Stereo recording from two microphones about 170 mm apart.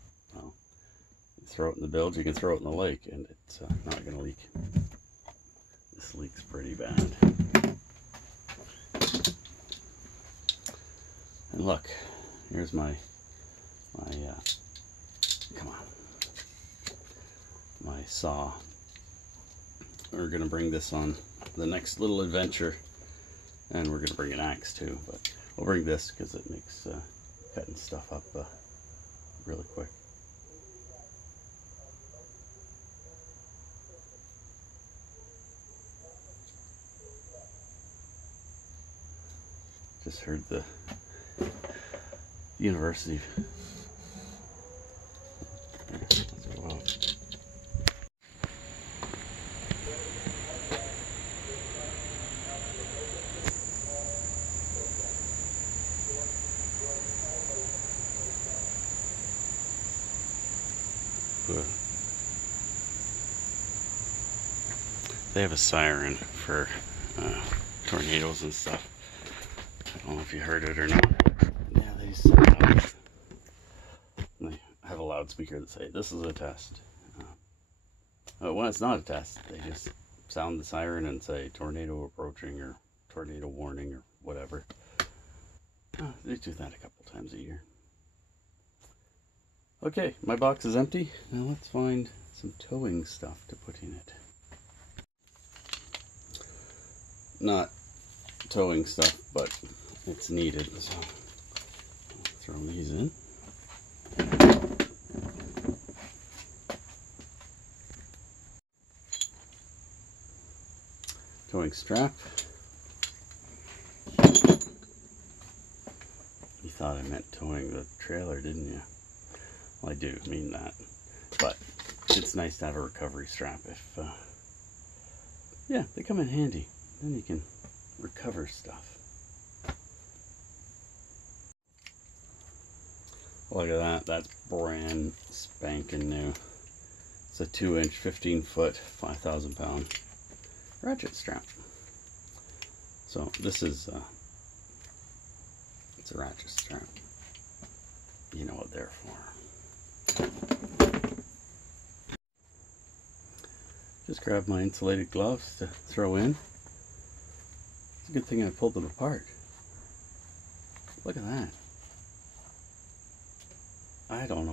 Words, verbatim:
Well, you throw it in the bilge, you can throw it in the lake, and it's uh, not going to leak. This leaks pretty bad. And look, here's my, my, uh, come on, my saw. We're going to bring this on the next little adventure, and we're going to bring an axe too, but we'll bring this because it makes uh, cutting stuff up uh, really quick. Just heard the university. They have a siren for uh, tornadoes and stuff. I don't know if you heard it or not. Yeah, they set it up. They have a loudspeaker that say, "This is a test." Uh, when it's not a test, they just sound the siren and say tornado approaching or tornado warning or whatever. Uh, they do that a couple times a year. Okay, my box is empty. Now let's find some towing stuff to put in it. Not towing stuff, but it's needed, so I'll throw these in. Towing strap. You thought I meant towing the trailer, didn't you? Well, I do mean that, but it's nice to have a recovery strap if, uh, yeah, they come in handy. Then you can recover stuff. Look at that, that's brand spanking new. It's a two inch, fifteen foot, five thousand pound ratchet strap. So this is, uh, it's a ratchet strap. You know what they're for. Just grab my insulated gloves to throw in. It's a good thing I pulled them apart. Look at that. I don't know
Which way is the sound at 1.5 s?
25° left (ahead or behind).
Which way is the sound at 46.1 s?
15° right (ahead or behind).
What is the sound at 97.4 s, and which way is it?
Speech, 30° left (ahead or behind).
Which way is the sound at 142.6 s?
25° left (ahead or behind).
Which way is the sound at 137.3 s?
20° left (ahead or behind).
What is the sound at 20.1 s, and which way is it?
Speech, 25° left (ahead or behind).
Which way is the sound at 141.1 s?
20° left (ahead or behind).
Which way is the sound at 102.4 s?
35° left (ahead or behind).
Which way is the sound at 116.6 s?
10° left (ahead or behind).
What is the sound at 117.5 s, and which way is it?
Cricket, 15° left (ahead or behind).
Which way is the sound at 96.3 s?
35° left (ahead or behind).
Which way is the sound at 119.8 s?
15° left (ahead or behind).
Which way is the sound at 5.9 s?
15° left (ahead or behind).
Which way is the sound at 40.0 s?
20° left (ahead or behind).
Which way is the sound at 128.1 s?
10° left (ahead or behind).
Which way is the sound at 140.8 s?
15° left (ahead or behind).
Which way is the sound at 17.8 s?
25° left (ahead or behind).